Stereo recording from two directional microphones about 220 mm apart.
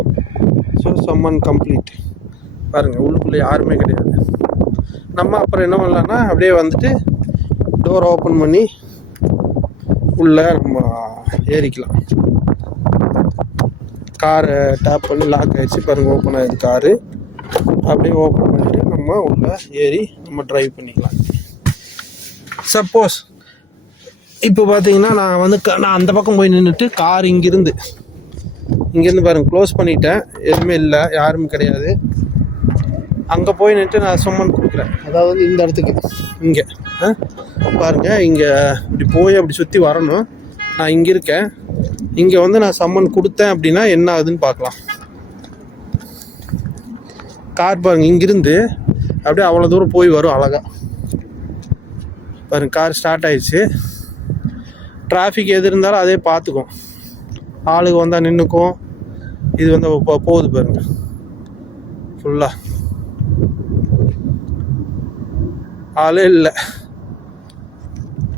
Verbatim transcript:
So summon complete பாருங்கள், உள்ளுக்குள்ளே யாருமே கிடையாது. நம்ம அப்புறம் என்ன பண்ணலான்னா அப்படியே வந்துட்டு டோர் ஓப்பன் பண்ணி உள்ளே நம்ம ஏறிக்கலாம். காரை டேப் பண்ணி லாக் ஆகிடுச்சு பாருங்கள், ஓப்பன் ஆகிடுது காரு. அப்படியே ஓப்பன் பண்ணிவிட்டு நம்ம உள்ளே ஏறி நம்ம ட்ரைவ் பண்ணிக்கலாம். சப்போஸ் இப்போ பார்த்தீங்கன்னா நான் வந்து நான் அந்த பக்கம் போய் நின்றுட்டு கார் இங்கேருந்து இங்கேருந்து பாருங்கள் க்ளோஸ் பண்ணிட்டேன், எதுவுமே இல்லை, யாரும் கிடையாது. அங்கே போய் நின்றுட்டு நான் சம்மன் கொடுக்குறேன், அதாவது இந்த இடத்துக்கு இங்கே பாருங்கள், இங்கே இப்படி போய் அப்படி சுற்றி வரணும். நான் இங்கே இருக்கேன், இங்கே வந்து நான் சம்மன் கொடுத்தேன் அப்படின்னா என்ன ஆகுதுன்னு பார்க்கலாம். கார் பாருங்கள் இங்கிருந்து அப்படியே அவ்வளோ தூரம் போய் வரும் அழகாக பாருங்கள். கார் ஸ்டார்ட் ஆயிடுச்சு. டிராஃபிக் எது இருந்தாலும் அதே பார்த்துக்கும், ஆளுங்க வந்தால் நின்றுக்கும். இது வந்து போகுது பாருங்கள் ஃபுல்லாக, ஆளே இல்லை.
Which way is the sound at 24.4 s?
25° left (ahead or behind).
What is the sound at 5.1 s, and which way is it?
Speech, centre (ahead or behind).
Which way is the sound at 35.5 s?
20° left (ahead or behind).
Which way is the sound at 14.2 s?
5° left (ahead or behind).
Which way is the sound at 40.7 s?
10° left (ahead or behind).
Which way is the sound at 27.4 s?
10° left (ahead or behind).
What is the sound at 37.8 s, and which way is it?
Speech, centre (ahead or behind).